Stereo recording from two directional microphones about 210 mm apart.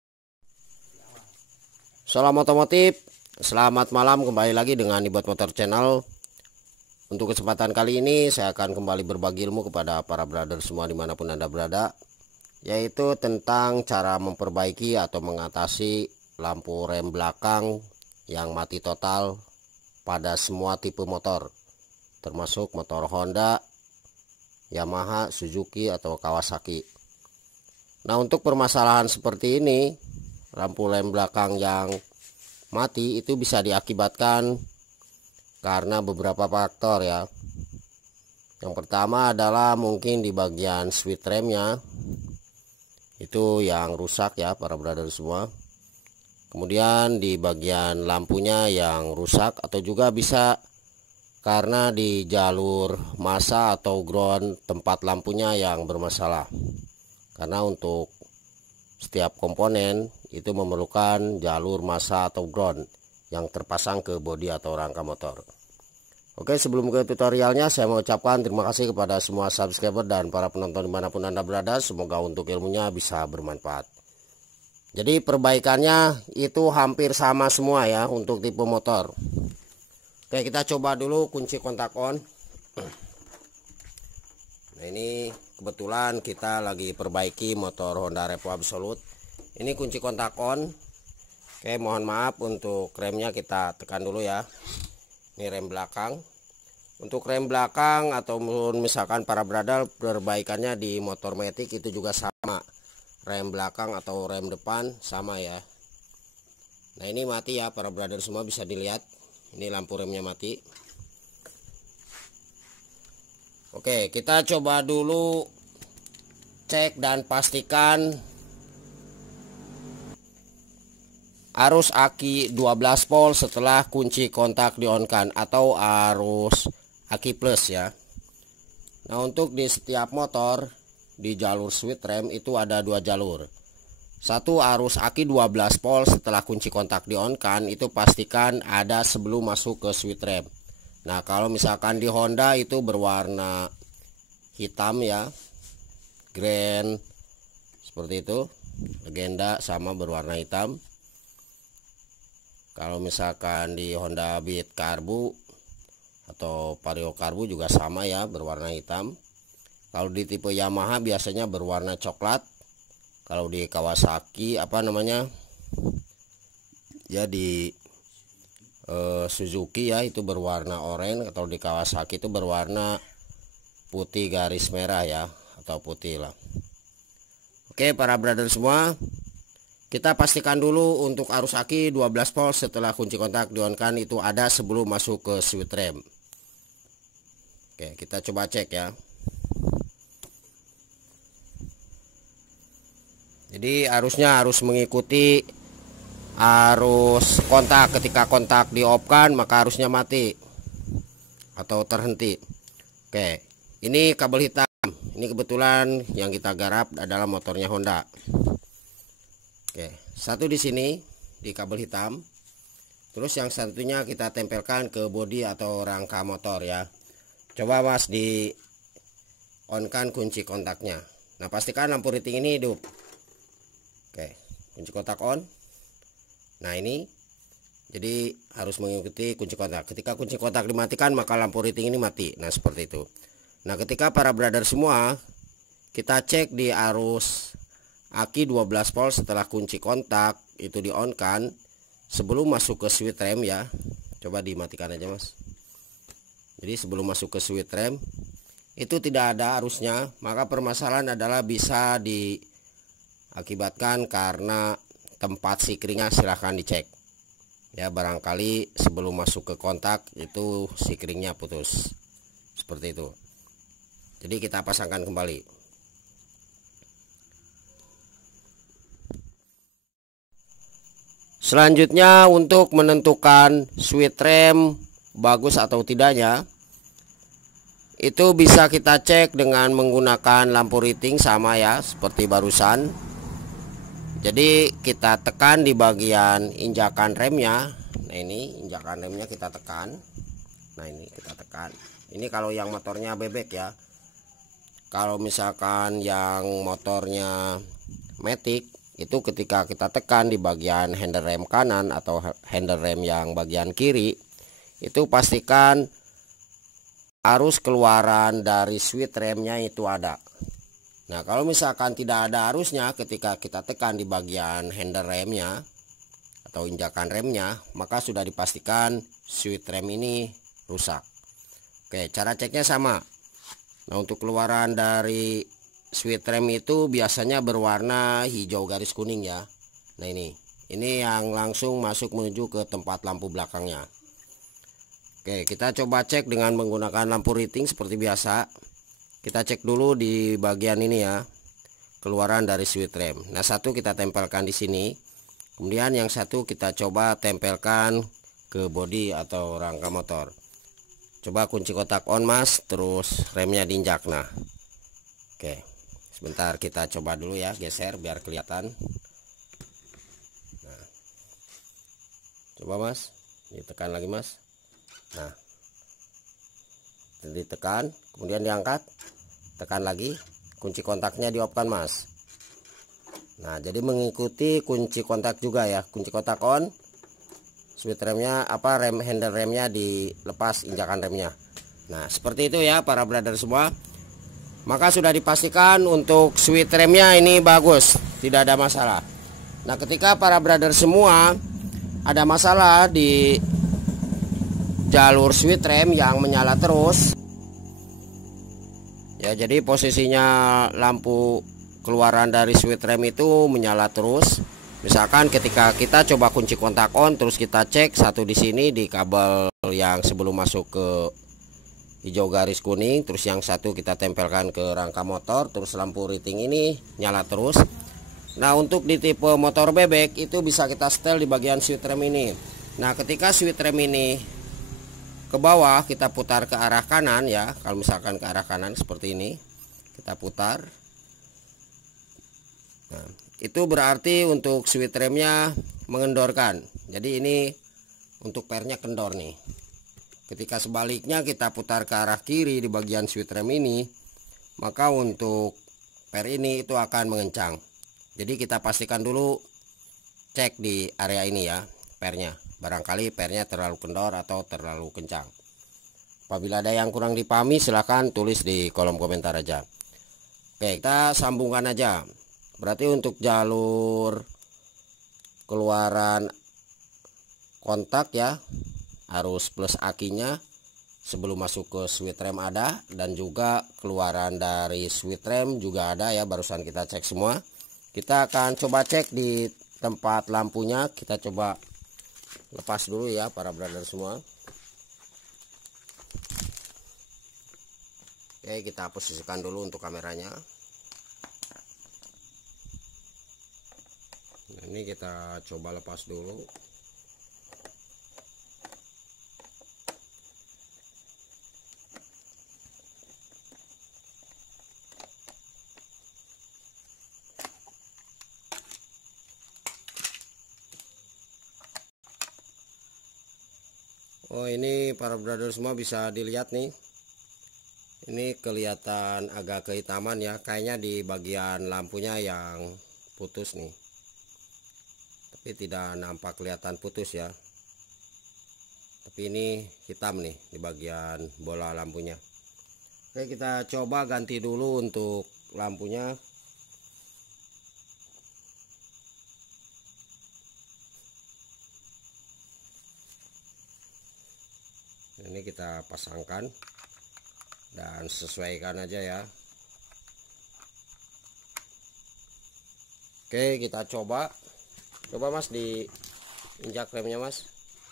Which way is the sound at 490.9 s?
15° left (ahead or behind).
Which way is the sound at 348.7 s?
35° right (ahead or behind).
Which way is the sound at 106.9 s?
20° left (ahead or behind).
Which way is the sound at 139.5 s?
25° right (ahead or behind).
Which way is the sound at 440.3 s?
35° right (ahead or behind).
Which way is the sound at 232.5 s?
45° right (ahead or behind).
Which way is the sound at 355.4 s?
40° right (ahead or behind).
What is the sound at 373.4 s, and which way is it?
Speech, 15° right (ahead or behind).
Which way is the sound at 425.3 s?
35° right (ahead or behind).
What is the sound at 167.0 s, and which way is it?
Speech, 40° right (ahead or behind).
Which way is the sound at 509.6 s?
30° right (ahead or behind).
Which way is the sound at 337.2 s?
45° right (ahead or behind).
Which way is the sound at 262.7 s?
45° right (ahead or behind).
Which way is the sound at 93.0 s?
5° left (ahead or behind).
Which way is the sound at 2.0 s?
20° right (ahead or behind).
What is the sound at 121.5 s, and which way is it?
Speech, 30° right (ahead or behind).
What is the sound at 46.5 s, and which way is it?
Speech, 30° right (ahead or behind).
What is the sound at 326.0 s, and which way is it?
Speech, 45° right (ahead or behind).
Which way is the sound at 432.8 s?
40° right (ahead or behind).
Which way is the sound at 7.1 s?
30° right (ahead or behind).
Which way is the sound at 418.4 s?
35° right (ahead or behind).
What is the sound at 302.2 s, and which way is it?
Speech, 25° right (ahead or behind).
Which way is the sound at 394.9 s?
40° right (ahead or behind).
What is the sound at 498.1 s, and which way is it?
Cricket, 10° right (ahead or behind).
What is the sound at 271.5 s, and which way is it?
Speech, 35° right (ahead or behind).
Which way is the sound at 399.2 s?
35° right (ahead or behind).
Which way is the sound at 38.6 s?
20° right (ahead or behind).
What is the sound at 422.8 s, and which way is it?
Speech, 35° right (ahead or behind).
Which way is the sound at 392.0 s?
20° right (ahead or behind).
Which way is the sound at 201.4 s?
40° right (ahead or behind).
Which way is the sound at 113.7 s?
20° right (ahead or behind).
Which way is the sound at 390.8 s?
40° right (ahead or behind).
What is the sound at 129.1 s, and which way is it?
Speech, 30° right (ahead or behind).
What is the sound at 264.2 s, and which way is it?
Speech, 45° right (ahead or behind).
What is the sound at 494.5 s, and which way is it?
Speech, 60° right (ahead or behind).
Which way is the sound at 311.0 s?
30° right (ahead or behind).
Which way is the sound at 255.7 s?
40° right (ahead or behind).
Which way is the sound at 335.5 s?
45° right (ahead or behind).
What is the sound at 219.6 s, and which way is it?
Speech, 45° right (ahead or behind).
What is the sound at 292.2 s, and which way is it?
Speech, 10° right (ahead or behind).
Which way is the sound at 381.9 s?
25° right (ahead or behind).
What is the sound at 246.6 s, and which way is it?
Speech, 45° right (ahead or behind).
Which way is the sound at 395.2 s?
30° right (ahead or behind).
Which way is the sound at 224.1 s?
40° right (ahead or behind).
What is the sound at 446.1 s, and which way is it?
Speech, 35° right (ahead or behind).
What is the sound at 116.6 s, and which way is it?
Speech, 20° right (ahead or behind).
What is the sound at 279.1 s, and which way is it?
Speech, 35° right (ahead or behind).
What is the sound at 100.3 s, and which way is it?
Speech, centre (ahead or behind).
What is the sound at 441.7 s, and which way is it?
Speech, 45° right (ahead or behind).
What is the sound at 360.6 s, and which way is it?
Cricket, 35° right (ahead or behind).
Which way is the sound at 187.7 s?
40° right (ahead or behind).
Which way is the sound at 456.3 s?
20° right (ahead or behind).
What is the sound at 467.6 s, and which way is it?
Speech, 20° right (ahead or behind).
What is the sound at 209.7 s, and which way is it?
Speech, 45° right (ahead or behind).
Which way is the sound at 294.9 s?
30° right (ahead or behind).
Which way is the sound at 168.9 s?
35° right (ahead or behind).